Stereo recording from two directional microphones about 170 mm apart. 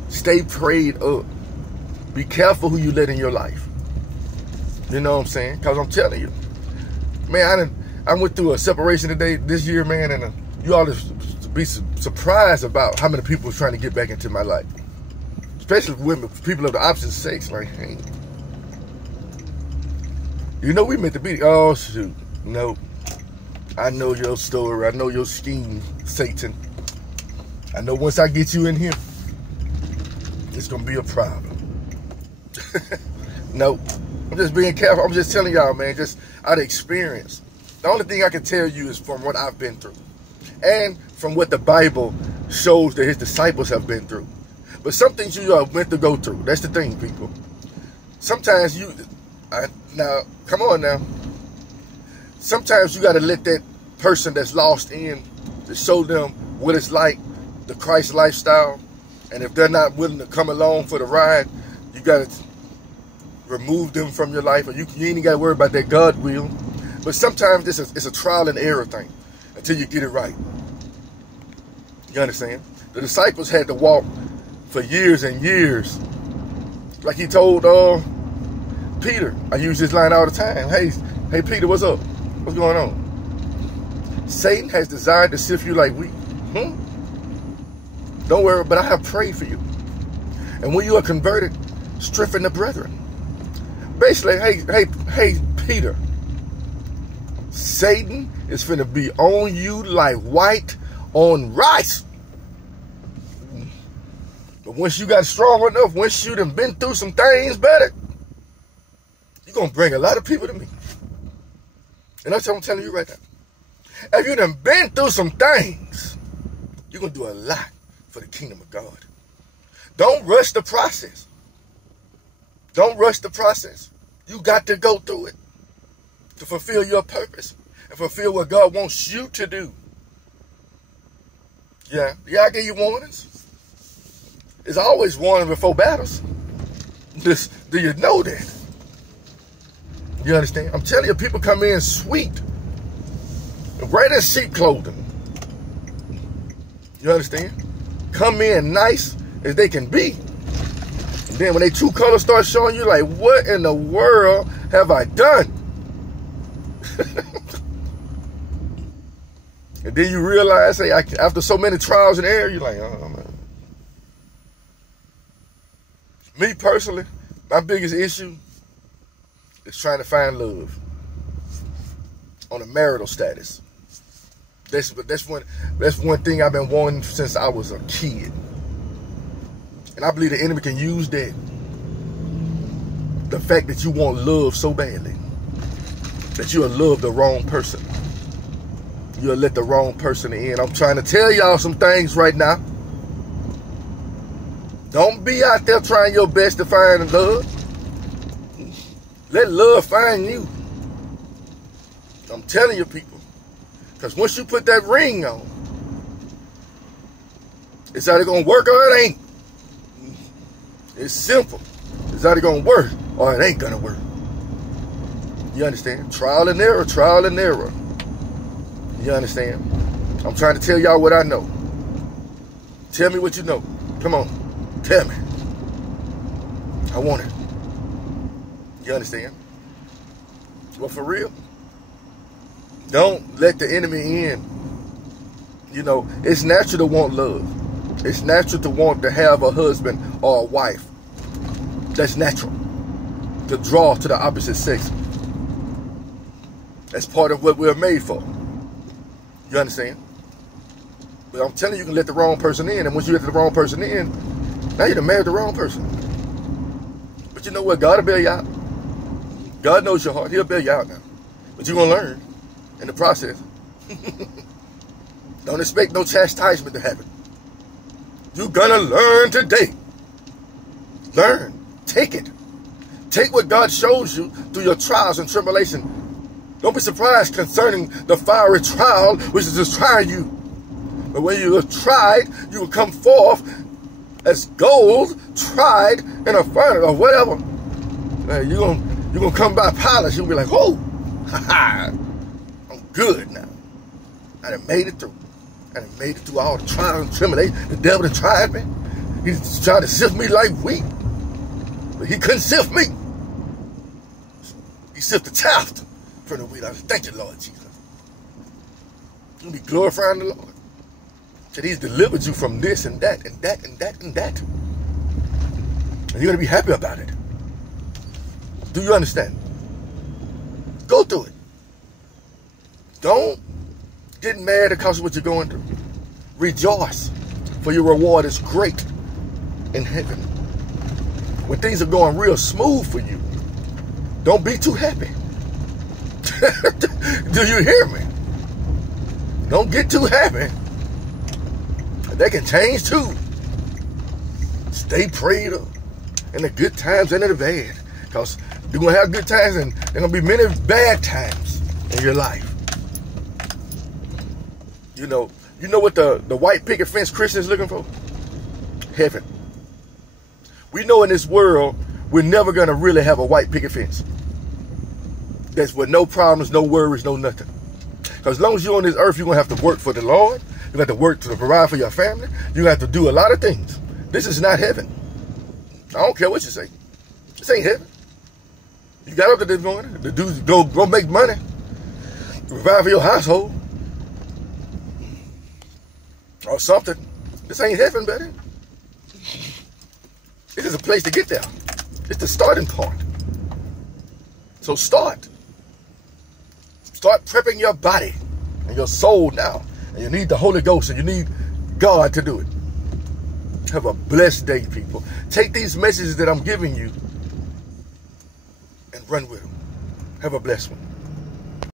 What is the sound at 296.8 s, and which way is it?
Speech, 15° left (ahead or behind).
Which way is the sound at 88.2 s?
15° left (ahead or behind).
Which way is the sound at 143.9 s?
20° left (ahead or behind).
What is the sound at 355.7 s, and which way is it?
Speech, 10° left (ahead or behind).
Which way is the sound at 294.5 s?
10° left (ahead or behind).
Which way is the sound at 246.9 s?
10° left (ahead or behind).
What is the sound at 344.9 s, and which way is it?
Speech, 15° left (ahead or behind).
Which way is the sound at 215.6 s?
15° left (ahead or behind).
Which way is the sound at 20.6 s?
5° left (ahead or behind).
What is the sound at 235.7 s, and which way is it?
Speech, 10° left (ahead or behind).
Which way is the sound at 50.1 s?
15° left (ahead or behind).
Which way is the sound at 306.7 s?
10° left (ahead or behind).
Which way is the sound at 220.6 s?
15° left (ahead or behind).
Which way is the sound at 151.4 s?
10° left (ahead or behind).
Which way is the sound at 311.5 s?
10° left (ahead or behind).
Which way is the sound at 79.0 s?
15° left (ahead or behind).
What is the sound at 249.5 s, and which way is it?
Speech, 15° left (ahead or behind).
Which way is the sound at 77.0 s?
10° left (ahead or behind).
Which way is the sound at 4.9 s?
15° left (ahead or behind).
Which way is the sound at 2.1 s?
10° left (ahead or behind).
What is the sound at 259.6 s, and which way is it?
Speech, 15° left (ahead or behind).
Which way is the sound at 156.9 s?
15° left (ahead or behind).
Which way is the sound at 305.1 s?
15° left (ahead or behind).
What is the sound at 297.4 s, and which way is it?
Speech, 10° left (ahead or behind).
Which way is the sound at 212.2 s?
15° left (ahead or behind).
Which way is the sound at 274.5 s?
20° left (ahead or behind).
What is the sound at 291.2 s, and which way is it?
Speech, 15° left (ahead or behind).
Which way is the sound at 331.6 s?
15° left (ahead or behind).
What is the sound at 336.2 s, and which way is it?
Speech, 10° left (ahead or behind).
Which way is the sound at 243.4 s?
15° left (ahead or behind).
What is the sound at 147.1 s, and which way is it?
Speech, 10° left (ahead or behind).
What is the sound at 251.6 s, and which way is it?
Speech, 15° left (ahead or behind).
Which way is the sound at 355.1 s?
10° left (ahead or behind).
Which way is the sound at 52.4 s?
15° left (ahead or behind).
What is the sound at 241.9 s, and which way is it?
Speech, 15° left (ahead or behind).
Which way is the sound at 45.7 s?
15° left (ahead or behind).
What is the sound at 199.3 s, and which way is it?
Speech, 15° left (ahead or behind).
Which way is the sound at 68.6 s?
10° left (ahead or behind).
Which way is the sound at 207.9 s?
15° left (ahead or behind).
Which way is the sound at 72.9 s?
10° left (ahead or behind).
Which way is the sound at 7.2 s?
15° left (ahead or behind).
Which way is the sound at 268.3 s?
15° left (ahead or behind).